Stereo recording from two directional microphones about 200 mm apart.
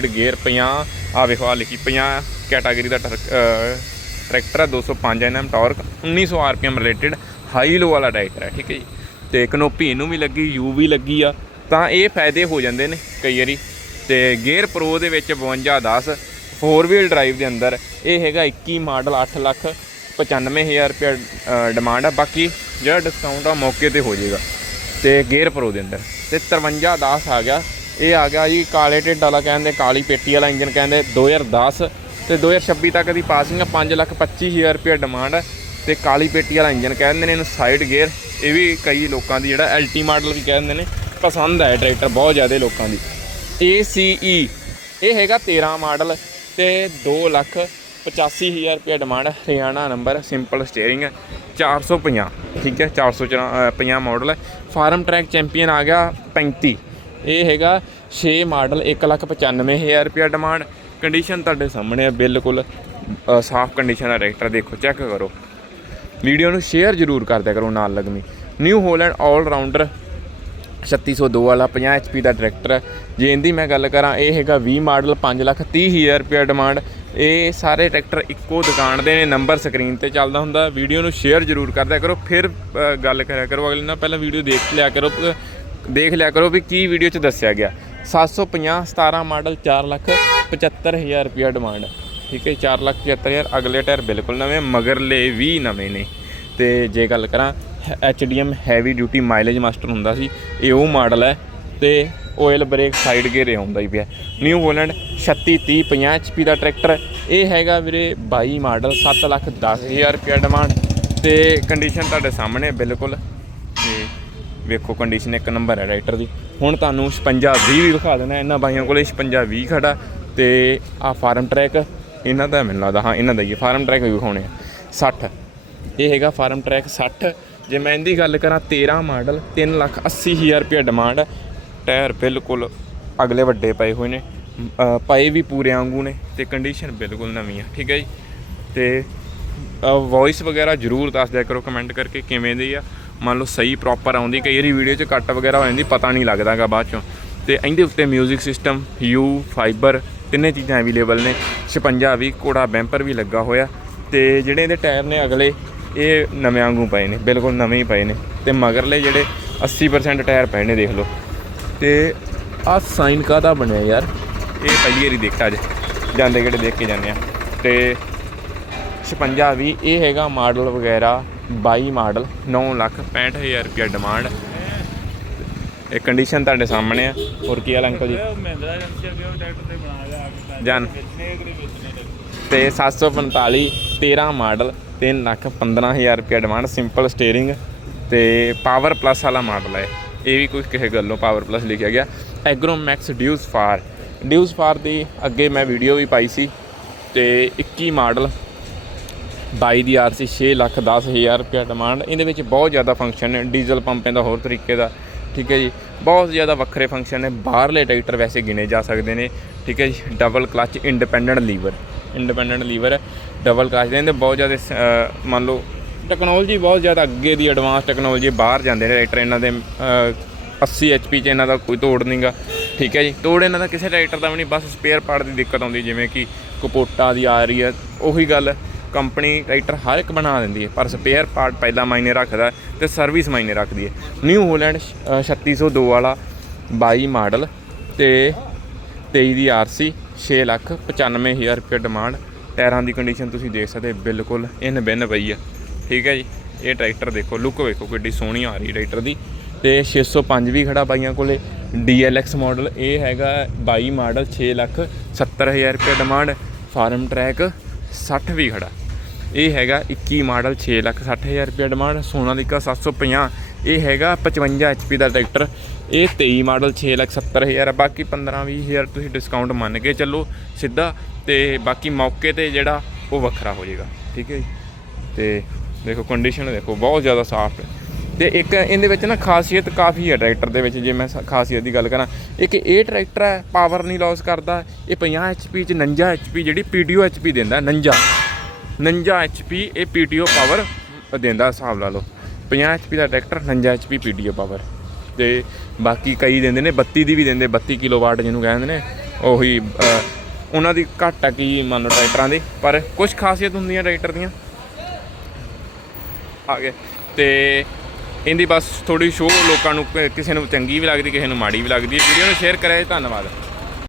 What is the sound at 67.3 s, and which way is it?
A man's voice, 20° right (ahead or behind).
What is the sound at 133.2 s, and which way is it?
Speech, 15° right (ahead or behind).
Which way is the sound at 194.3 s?
20° right (ahead or behind).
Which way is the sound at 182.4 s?
15° right (ahead or behind).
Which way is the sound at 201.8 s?
25° right (ahead or behind).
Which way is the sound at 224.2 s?
5° right (ahead or behind).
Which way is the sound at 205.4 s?
20° right (ahead or behind).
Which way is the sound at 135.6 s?
15° right (ahead or behind).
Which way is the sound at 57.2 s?
30° right (ahead or behind).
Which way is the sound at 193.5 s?
10° right (ahead or behind).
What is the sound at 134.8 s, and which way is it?
Speech, 15° right (ahead or behind).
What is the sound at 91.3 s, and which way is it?
Speech, 25° right (ahead or behind).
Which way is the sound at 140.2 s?
Centre (ahead or behind).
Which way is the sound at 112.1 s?
10° right (ahead or behind).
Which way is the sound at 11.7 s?
5° right (ahead or behind).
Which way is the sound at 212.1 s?
30° right (ahead or behind).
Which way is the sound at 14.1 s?
10° right (ahead or behind).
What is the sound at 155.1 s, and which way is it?
Speech, 30° right (ahead or behind).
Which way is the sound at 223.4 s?
20° right (ahead or behind).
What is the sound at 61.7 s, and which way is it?
Speech, 35° right (ahead or behind).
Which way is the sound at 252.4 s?
30° left (ahead or behind).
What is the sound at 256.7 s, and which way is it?
Speech, 25° right (ahead or behind).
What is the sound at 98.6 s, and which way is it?
Speech, 10° right (ahead or behind).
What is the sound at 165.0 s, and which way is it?
Speech, 10° right (ahead or behind).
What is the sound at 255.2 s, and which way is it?
Speech, 10° right (ahead or behind).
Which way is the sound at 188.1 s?
15° right (ahead or behind).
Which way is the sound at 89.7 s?
35° right (ahead or behind).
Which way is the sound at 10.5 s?
25° right (ahead or behind).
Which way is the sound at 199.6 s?
25° right (ahead or behind).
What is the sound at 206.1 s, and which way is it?
Speech, 5° right (ahead or behind).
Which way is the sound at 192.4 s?
25° right (ahead or behind).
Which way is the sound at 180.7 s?
10° right (ahead or behind).